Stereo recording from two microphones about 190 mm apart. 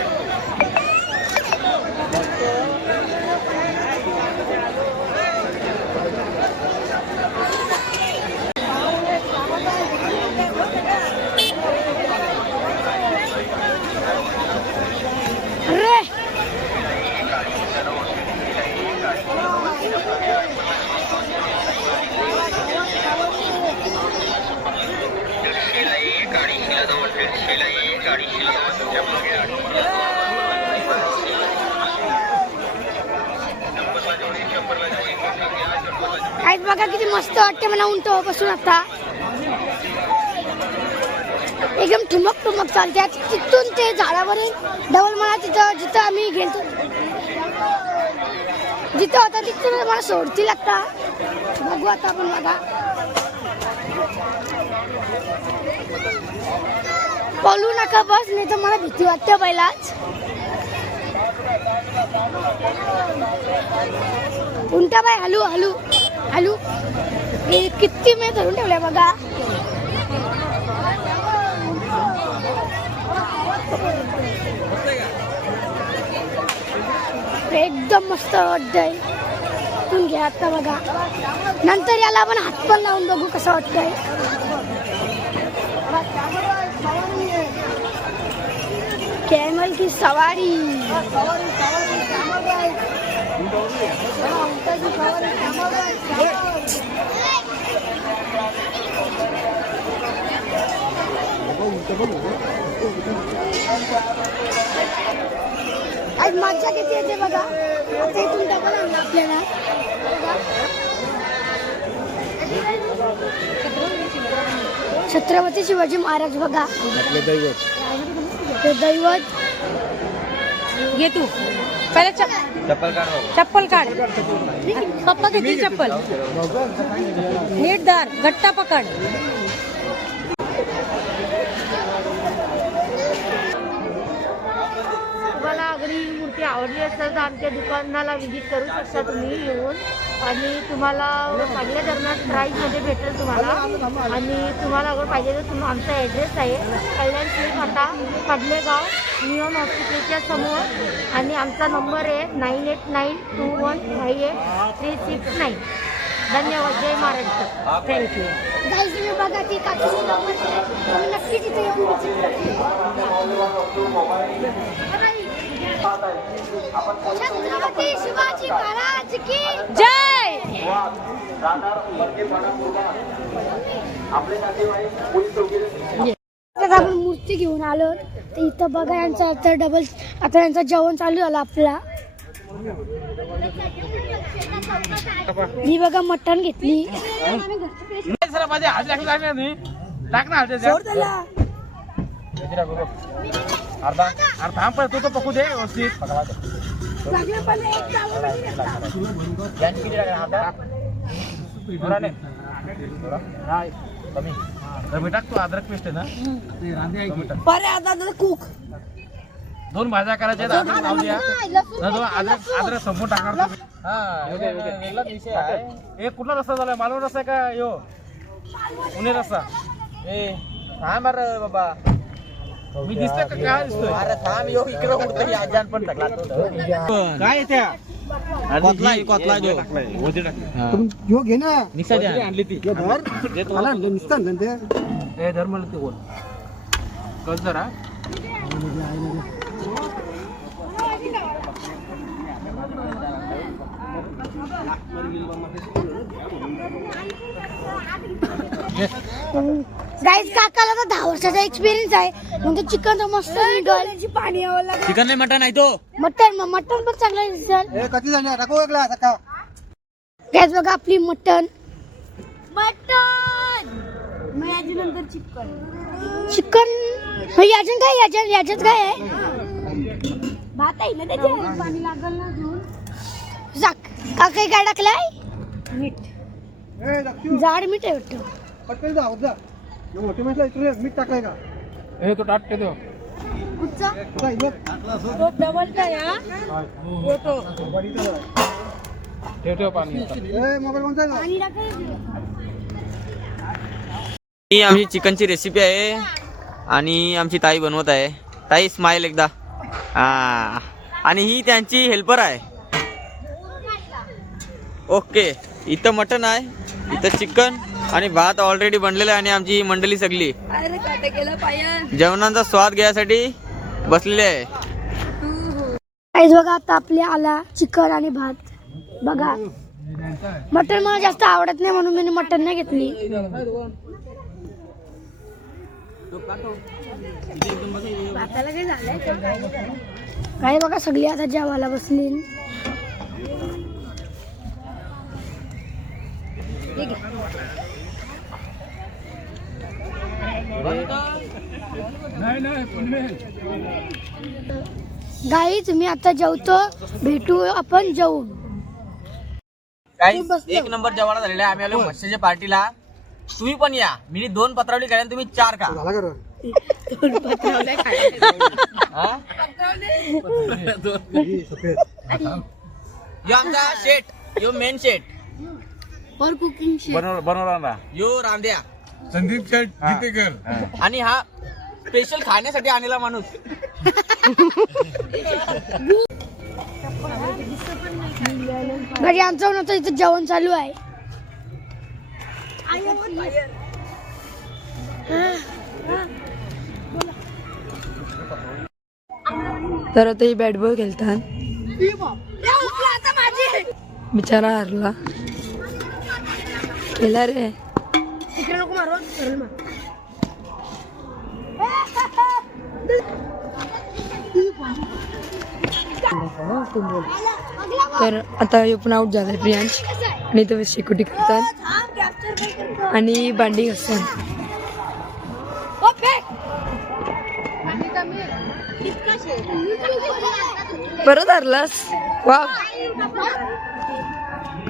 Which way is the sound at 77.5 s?
10° left (ahead or behind).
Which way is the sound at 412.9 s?
5° right (ahead or behind).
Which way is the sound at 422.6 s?
50° left (ahead or behind).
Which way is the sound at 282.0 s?
40° right (ahead or behind).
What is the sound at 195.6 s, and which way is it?
Speech, 65° left (ahead or behind).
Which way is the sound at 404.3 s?
25° right (ahead or behind).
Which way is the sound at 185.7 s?
10° left (ahead or behind).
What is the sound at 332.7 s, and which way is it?
Vehicle, 50° left (ahead or behind).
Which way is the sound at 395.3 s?
60° left (ahead or behind).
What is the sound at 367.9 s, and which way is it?
A man's voice, 60° right (ahead or behind).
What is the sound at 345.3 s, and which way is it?
A man's voice, centre (ahead or behind).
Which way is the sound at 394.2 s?
Centre (ahead or behind).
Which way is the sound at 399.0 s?
60° left (ahead or behind).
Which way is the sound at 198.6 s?
15° right (ahead or behind).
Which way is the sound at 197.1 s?
55° left (ahead or behind).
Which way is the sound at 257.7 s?
15° right (ahead or behind).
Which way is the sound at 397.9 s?
60° left (ahead or behind).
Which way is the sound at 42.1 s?
5° right (ahead or behind).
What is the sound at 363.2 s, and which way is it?
A man's voice, 55° right (ahead or behind).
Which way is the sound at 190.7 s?
20° left (ahead or behind).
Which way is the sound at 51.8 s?
30° left (ahead or behind).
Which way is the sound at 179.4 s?
35° right (ahead or behind).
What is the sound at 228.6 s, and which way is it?
Speech, 65° right (ahead or behind).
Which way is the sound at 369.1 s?
55° left (ahead or behind).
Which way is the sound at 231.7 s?
55° right (ahead or behind).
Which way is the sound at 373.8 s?
60° left (ahead or behind).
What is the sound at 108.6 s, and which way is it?
Speech, 60° left (ahead or behind).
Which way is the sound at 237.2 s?
5° left (ahead or behind).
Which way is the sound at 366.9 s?
15° left (ahead or behind).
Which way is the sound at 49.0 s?
10° right (ahead or behind).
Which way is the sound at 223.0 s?
5° right (ahead or behind).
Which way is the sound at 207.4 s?
25° left (ahead or behind).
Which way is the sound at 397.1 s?
Centre (ahead or behind).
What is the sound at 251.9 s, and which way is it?
Speech, 10° right (ahead or behind).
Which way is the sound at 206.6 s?
65° left (ahead or behind).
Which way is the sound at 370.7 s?
10° right (ahead or behind).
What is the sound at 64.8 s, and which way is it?
Speech, 10° left (ahead or behind).